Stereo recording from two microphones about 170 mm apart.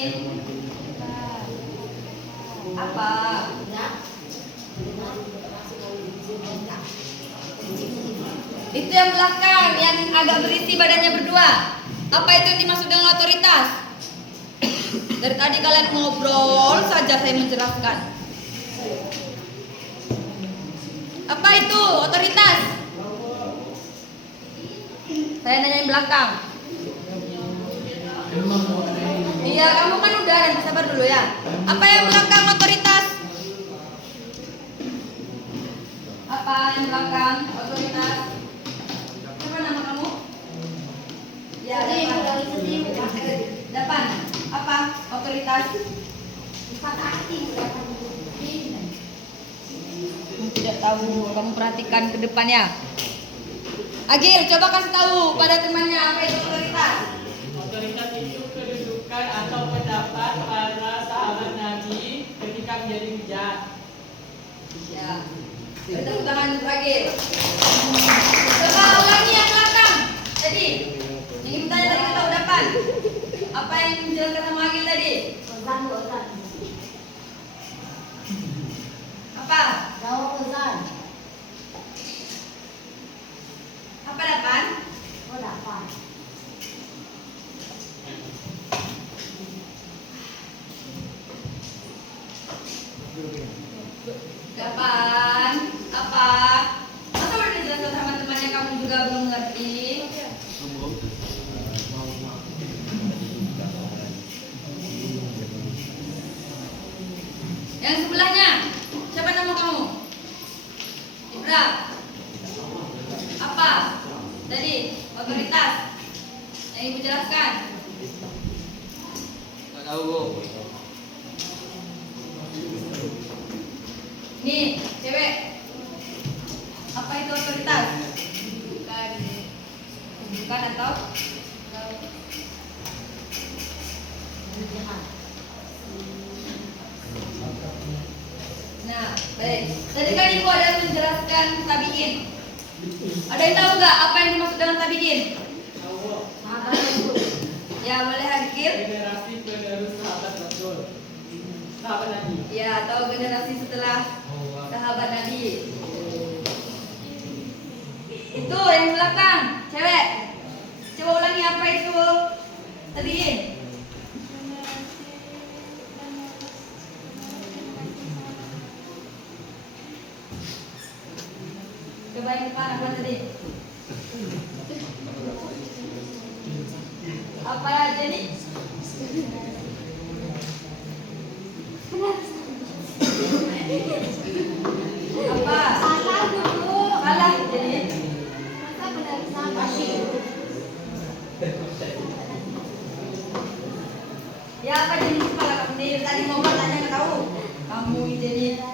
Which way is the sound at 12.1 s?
50° right (ahead or behind).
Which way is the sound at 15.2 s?
30° right (ahead or behind).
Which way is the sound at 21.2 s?
30° right (ahead or behind).